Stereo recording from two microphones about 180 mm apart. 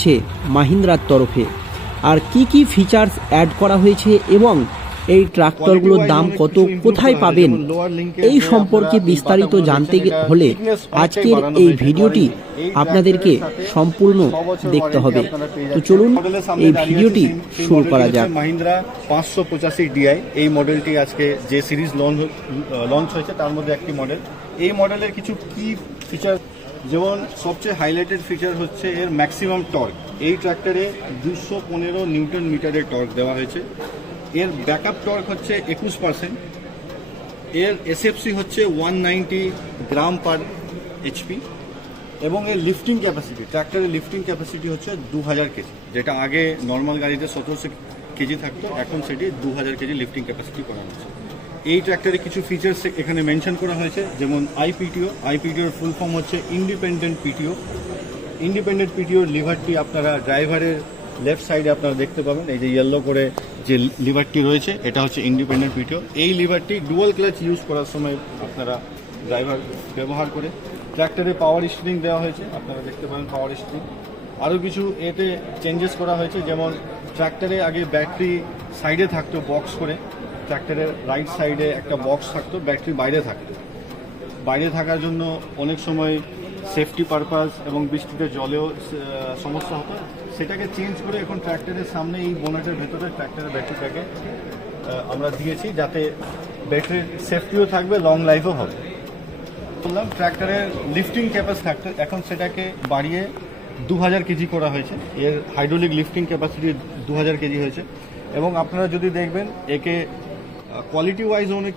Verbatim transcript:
মাহিন্দ্রার তরফে, আর কি কি ফিচার্স অ্যাড করা হয়েছে এবং এই ট্রাক্টরগুলোর দাম কত, কোথায় পাবেন, এই সম্পর্কে বিস্তারিত জানতে হলে আজকের এই ভিডিওটি আপনাদেরকে সম্পূর্ণ দেখতে হবে। তো চলুন এই ভিডিওটি শুরু করা যাক। মাহিন্দ্রা পাঁচশো পঁচাশি ডিআই এই মডেলটি আজকে যে সিরিজ লঞ্চ হয়েছে তার মধ্যে একটি মডেল। এই মডেলের কিছু কি ফিচার, যেমন সবচেয়ে হাইলাইটেড ফিচার হচ্ছে এর ম্যাক্সিমাম টর্ক। এই ট্র্যাক্টরে দুশো পনেরো নিউটন মিটারের টর্ক দেওয়া হয়েছে। এর ব্যাকআপ টর্ক হচ্ছে একুশ পার্সেন্ট। এর এসএফসি হচ্ছে ওয়ান নাইনটি গ্রাম পার এইচপি এবং এর লিফটিং ক্যাপাসিটি, ট্র্যাক্টরের লিফটিং ক্যাপাসিটি হচ্ছে দু হাজার কেজি, যেটা আগে নর্মাল গাড়িতে সতেরোশো কেজি থাকতো, এখন সেটি দু হাজার কেজি লিফটিং ক্যাপাসিটি করা হচ্ছে। এই ট্র্যাক্টরে কিছু ফিচার্স এখানে মেনশন করা হয়েছে, যেমন আইপিটিও। আইপিটিওর ফুল ফর্ম হচ্ছে ইন্ডিপেন্ডেন্ট পিটিও। ইন্ডিপেন্ডেন্ট পিটিওর লিভারটি আপনারা ড্রাইভারের লেফট সাইডে আপনারা দেখতে পাবেন, এই যে ইয়েলো করে যে লিভারটি রয়েছে এটা হচ্ছে ইন্ডিপেন্ডেন্ট পিটিও। এই লিভারটি ডুয়াল ক্লাচ ইউজ করার সময় আপনারা ড্রাইভার ব্যবহার করে। ট্র্যাক্টরে পাওয়ার স্টিয়ারিং দেওয়া হয়েছে, আপনারা দেখতে পাবেন পাওয়ার স্টিয়ারিং। আরও কিছু এতে চেঞ্জেস করা হয়েছে, যেমন ট্র্যাক্টরে আগে ব্যাটারি সাইডে থাকতো বক্স করে, ট্র্যাক্টরের রাইট সাইডে একটা বক্স থাকতো, ব্যাটারি বাইরে থাকতো। বাইরে থাকার জন্য অনেক সময় সেফটি পারপাস এবং বৃষ্টিতে জলেও সমস্যা হতো, সেটাকে চেঞ্জ করে এখন ট্র্যাক্টরের সামনে এই বোনেটের ভেতরে ট্র্যাক্টরের ব্যাটারিটাকে আমরা দিয়েছি, যাতে ব্যাটারির সেফটিও থাকবে, লং লাইফও হবে। বললাম ট্র্যাক্টরের লিফটিং ক্যাপাসিটি থাকতো, এখন সেটাকে বাড়িয়ে দু হাজার কেজি করা হয়েছে। এর হাইড্রোলিক লিফটিং ক্যাপাসিটি দু হাজার কেজি হয়েছে। এবং আপনারা যদি দেখবেন একে কোয়ালিটি ওয়াইজ অনেক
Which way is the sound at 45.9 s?
60° left (ahead or behind).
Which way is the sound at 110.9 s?
60° right (ahead or behind).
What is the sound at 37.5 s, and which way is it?
A man's voice, 65° left (ahead or behind).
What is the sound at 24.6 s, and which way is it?
A man's voice, 55° left (ahead or behind).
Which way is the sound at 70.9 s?
20° left (ahead or behind).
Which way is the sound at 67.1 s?
70° left (ahead or behind).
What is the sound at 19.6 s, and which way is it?
Speech, 45° left (ahead or behind).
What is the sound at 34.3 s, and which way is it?
A man's voice, 50° left (ahead or behind).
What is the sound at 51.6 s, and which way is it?
A man's voice, 70° left (ahead or behind).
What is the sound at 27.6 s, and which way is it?
A man's voice, 50° left (ahead or behind).